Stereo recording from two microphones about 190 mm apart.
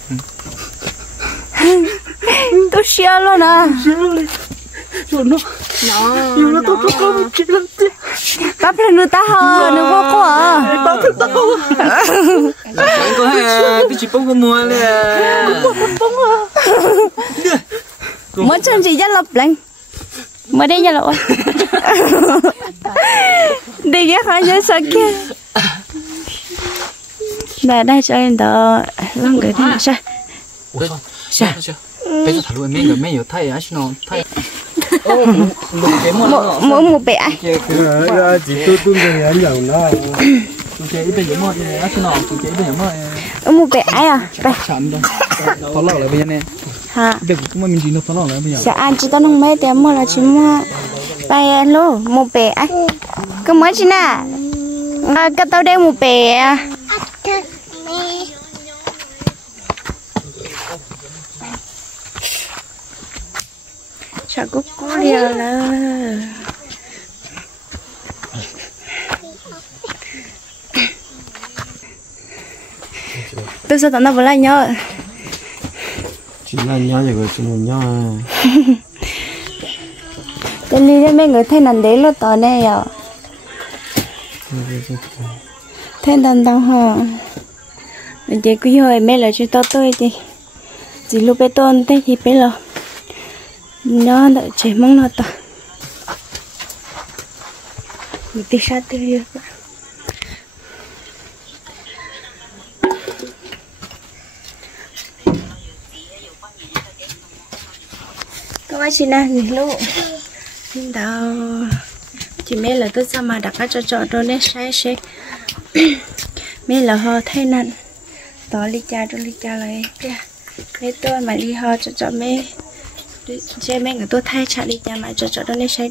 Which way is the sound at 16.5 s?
20° left (ahead or behind).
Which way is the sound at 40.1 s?
10° right (ahead or behind).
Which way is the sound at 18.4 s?
30° left (ahead or behind).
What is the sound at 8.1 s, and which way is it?
Speech, 10° left (ahead or behind).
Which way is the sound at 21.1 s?
15° right (ahead or behind).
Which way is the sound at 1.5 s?
15° left (ahead or behind).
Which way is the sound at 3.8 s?
10° right (ahead or behind).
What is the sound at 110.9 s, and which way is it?
Speech, 5° right (ahead or behind).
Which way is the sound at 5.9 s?
35° left (ahead or behind).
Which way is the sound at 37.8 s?
60° left (ahead or behind).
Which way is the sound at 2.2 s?
10° left (ahead or behind).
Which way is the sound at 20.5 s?
5° left (ahead or behind).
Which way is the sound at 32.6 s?
Centre (ahead or behind).